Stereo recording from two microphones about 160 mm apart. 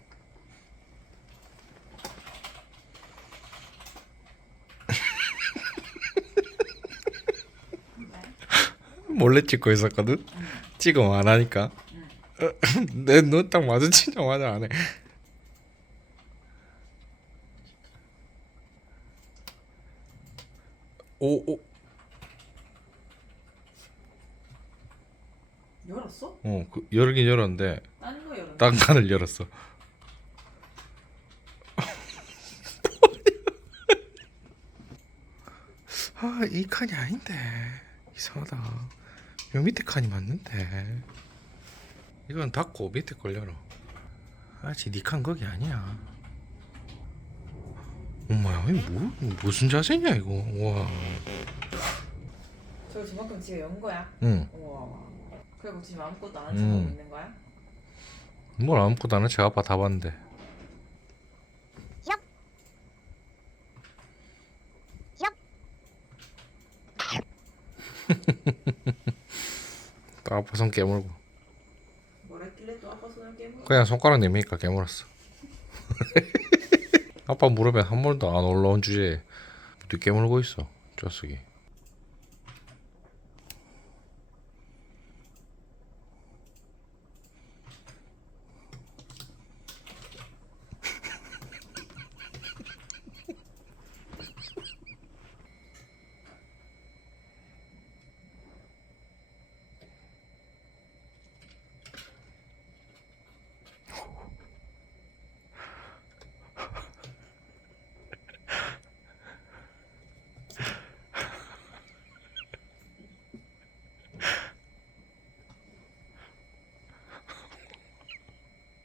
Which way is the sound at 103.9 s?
10° left (ahead or behind).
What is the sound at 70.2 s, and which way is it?
Speech, 20° left (ahead or behind).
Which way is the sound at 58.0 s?
30° left (ahead or behind).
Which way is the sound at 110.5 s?
15° left (ahead or behind).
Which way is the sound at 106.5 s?
15° left (ahead or behind).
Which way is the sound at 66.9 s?
Centre (ahead or behind).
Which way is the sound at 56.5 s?
25° left (ahead or behind).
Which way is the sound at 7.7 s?
15° left (ahead or behind).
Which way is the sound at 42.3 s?
Centre (ahead or behind).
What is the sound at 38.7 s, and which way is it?
Speech, 20° left (ahead or behind).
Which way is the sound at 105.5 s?
15° left (ahead or behind).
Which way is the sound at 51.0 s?
45° left (ahead or behind).